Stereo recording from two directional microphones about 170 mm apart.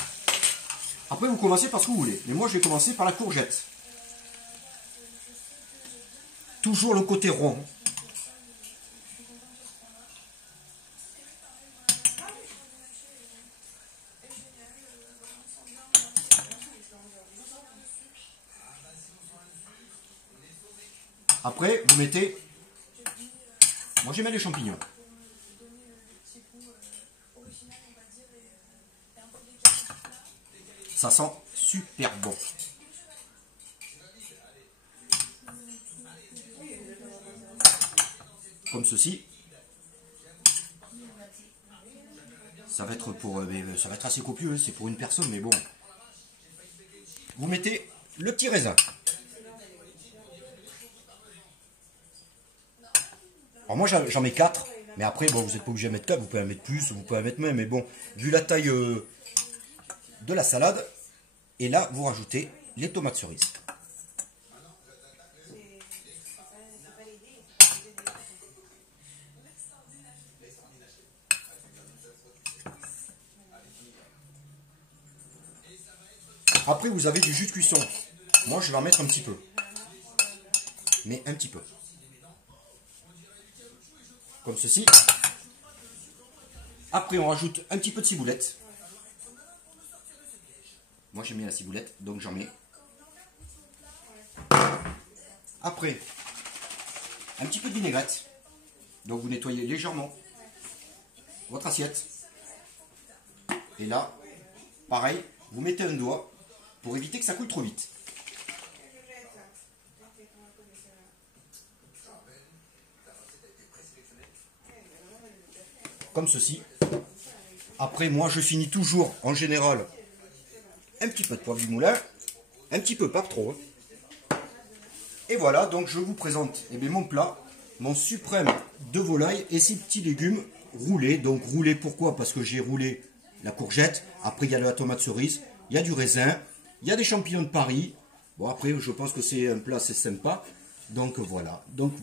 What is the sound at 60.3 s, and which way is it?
Speech, 60° right (ahead or behind).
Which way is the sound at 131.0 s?
60° right (ahead or behind).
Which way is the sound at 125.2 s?
50° right (ahead or behind).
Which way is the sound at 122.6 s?
55° right (ahead or behind).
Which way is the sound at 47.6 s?
45° right (ahead or behind).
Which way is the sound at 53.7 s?
50° right (ahead or behind).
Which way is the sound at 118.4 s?
45° right (ahead or behind).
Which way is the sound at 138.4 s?
60° right (ahead or behind).